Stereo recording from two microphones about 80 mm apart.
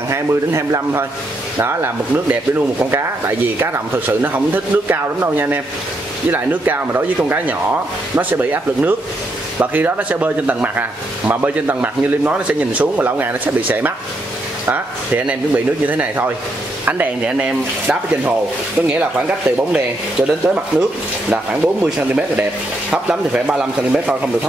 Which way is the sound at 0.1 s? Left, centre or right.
Right.